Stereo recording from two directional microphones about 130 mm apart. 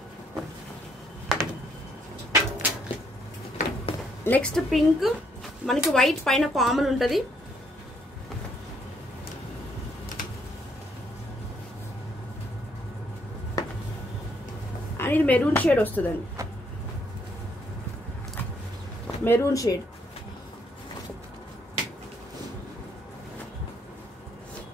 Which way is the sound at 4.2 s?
15° left (ahead or behind).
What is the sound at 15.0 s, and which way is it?
Speech, 10° left (ahead or behind).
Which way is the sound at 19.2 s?
20° left (ahead or behind).